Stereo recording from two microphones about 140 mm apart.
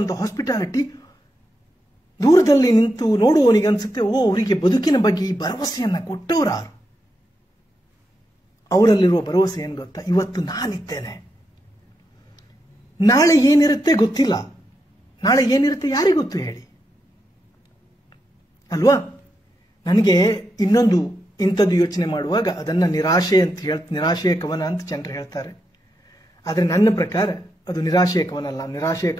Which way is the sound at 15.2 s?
30° left (ahead or behind).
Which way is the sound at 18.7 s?
25° left (ahead or behind).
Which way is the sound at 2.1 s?
25° left (ahead or behind).